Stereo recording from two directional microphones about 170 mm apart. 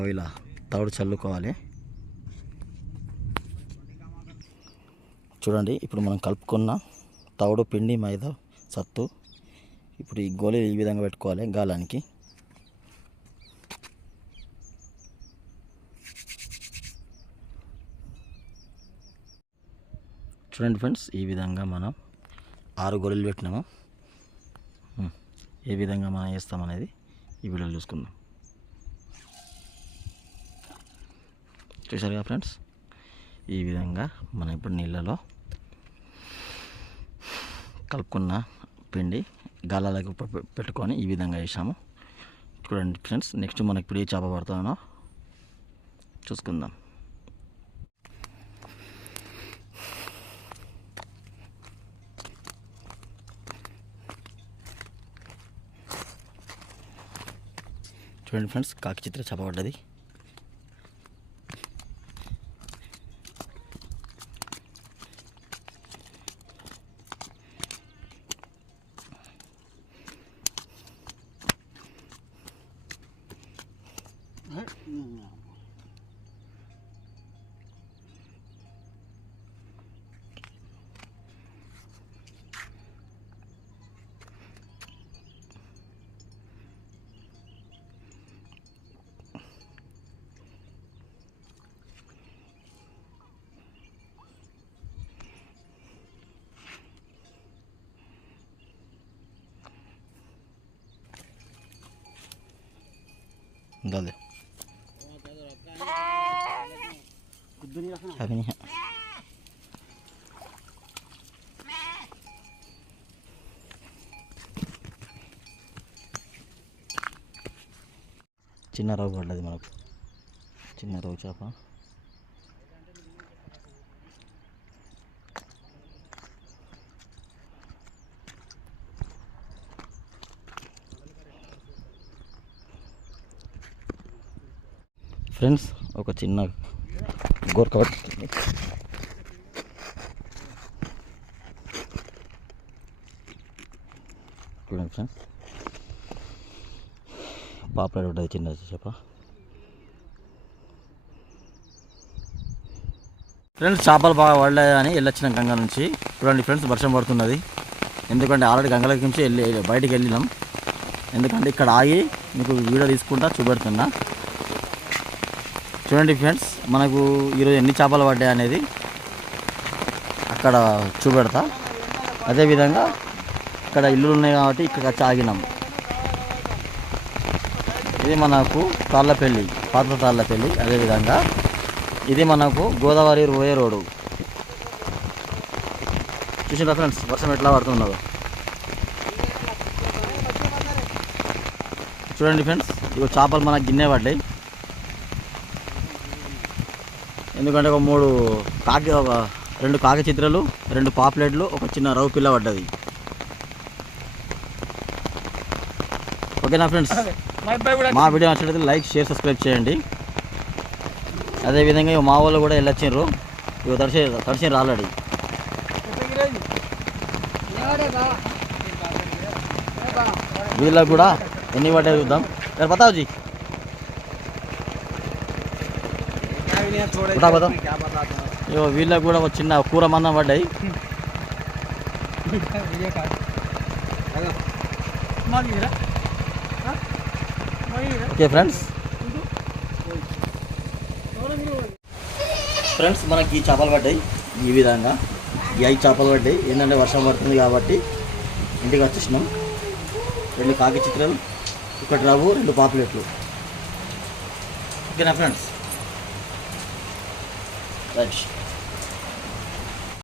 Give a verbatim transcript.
ఇలా తౌడు చల్లుకోవాలి. చూడండి, ఇప్పుడు మనం కలుపుకున్న తౌడు పిండి మైదా సత్తు ఇప్పుడు ఈ గోళీలు ఈ విధంగా పెట్టుకోవాలి గాలానికి. చూడండి ఫ్రెండ్స్, ఈ విధంగా మనం ఆరు గోళీలు పెట్టినాము. ఏ విధంగా మనం వేస్తామనేది ఈ వీడియోలో చూసుకుందాం. చూసారుగా ఫ్రెండ్స్, ఈ విధంగా మనం ఇప్పుడు నీళ్ళలో కలుపుకున్న పిండి గాలాలకు పెట్టుకొని ఈ విధంగా వేసాము. చూడండి ఫ్రెండ్స్, నెక్స్ట్ మనకి ఇప్పుడు ఏ చేప పడుతుందో చూసుకుందాం. చూడండి ఫ్రెండ్స్, కాకి చిత్ర చేప పడ్డది. Dale. Sabi niya. చిన్న రావు పడ్డది మనకు, చిన్న రావు చేప. ఫ్రెండ్స్, ఒక చిన్న గోర్క పడుతుంది. చూడండి ఫ్రెండ్స్, పాపలాడు ఉంటుంది చిన్న చేప. ఫ్రెండ్స్, చేపలు బాగా పడలేదని వెళ్ళొచ్చిన గంగ నుంచి. చూడండి ఫ్రెండ్స్, వర్షం పడుతున్నది. ఎందుకంటే ఆల్రెడీ గంగలకి నుంచి వెళ్ళి బయటికి వెళ్ళినాం. ఎందుకంటే ఇక్కడ ఆగి మీకు వీడియో తీసుకుంటా చూపెడుతున్నా. చూడండి ఫ్రెండ్స్, మనకు ఈరోజు ఎన్ని చేపలు పడ్డాయి అనేది అక్కడ చూపెడతా. అదేవిధంగా ఇక్కడ ఇల్లులు ఉన్నాయి కాబట్టి ఇక్కడ వచ్చి ఆగినాం. ఇది మనకు తాళ్ళపల్లి, పాత తాళ్ళపల్లి. అదేవిధంగా ఇది మనకు గోదావరి పోయే రోడ్డు. చూసినా ఫ్రెండ్స్, వర్షం ఎట్లా పడుతున్నదో చూడండి ఫ్రెండ్స్. ఇగో చేపలు మనకు గిన్నె పడ్డాయి. ఎందుకంటే ఒక మూడు కాకి, ఒక రెండు కాకి చిత్రలు, రెండు పాప్లెట్లు, ఒక చిన్న రవ్వు పిల్ల పడ్డది. ఓకేనా ఫ్రెండ్స్, మా వీడియో నచ్చినట్లయితే లైక్, షేర్, సబ్స్క్రైబ్ చేయండి. అదేవిధంగా మా వాళ్ళు కూడా వెళ్ళొచ్చిండ్రు. ఇవి తడిసి తడిసి ఆల్రెడీ. వీళ్ళకి కూడా ఎన్ని పడ్డాయి చూద్దాం. పతావుజీ ఇగో వీళ్ళకి కూడా ఒక చిన్న కూర మందం పడ్డాయి. ఓకే ఫ్రెండ్స్, ఫ్రెండ్స్ మనకి ఈ చేపలు పడ్డాయి. ఈ విధంగా ఈ ఐదు చేపలు పడ్డాయి. ఏంటంటే వర్షం పడుతుంది కాబట్టి ఇంటికి వచ్చేసినాం. రెండు కాకి చిత్రాలు, ఒకటి రవ్వు, రెండు పాపులెట్లు. ఓకేనా ఫ్రెండ్స్, రైట్.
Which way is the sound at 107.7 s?
Centre (ahead or behind).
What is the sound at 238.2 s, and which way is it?
Speech, 10° left (ahead or behind).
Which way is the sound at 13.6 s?
5° left (ahead or behind).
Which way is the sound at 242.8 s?
35° left (ahead or behind).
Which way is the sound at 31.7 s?
5° left (ahead or behind).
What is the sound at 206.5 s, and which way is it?
Speech, centre (ahead or behind).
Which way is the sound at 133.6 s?
35° left (ahead or behind).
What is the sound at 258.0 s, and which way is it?
Speech, 40° left (ahead or behind).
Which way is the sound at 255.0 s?
75° left (ahead or behind).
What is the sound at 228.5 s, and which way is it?
Speech, 5° right (ahead or behind).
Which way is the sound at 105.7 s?
15° right (ahead or behind).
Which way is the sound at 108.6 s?
20° left (ahead or behind).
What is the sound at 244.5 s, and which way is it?
Speech, 60° left (ahead or behind).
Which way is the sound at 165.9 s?
5° right (ahead or behind).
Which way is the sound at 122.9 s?
20° left (ahead or behind).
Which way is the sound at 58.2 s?
Centre (ahead or behind).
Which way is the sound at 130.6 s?
55° left (ahead or behind).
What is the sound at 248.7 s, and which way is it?
Speech, 55° left (ahead or behind).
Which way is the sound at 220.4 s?
10° left (ahead or behind).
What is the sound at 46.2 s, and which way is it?
Speech, 5° left (ahead or behind).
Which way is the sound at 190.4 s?
40° left (ahead or behind).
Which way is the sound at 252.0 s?
60° left (ahead or behind).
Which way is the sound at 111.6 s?
20° left (ahead or behind).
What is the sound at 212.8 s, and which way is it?
Speech, 5° left (ahead or behind).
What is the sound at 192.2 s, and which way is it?
Speech, centre (ahead or behind).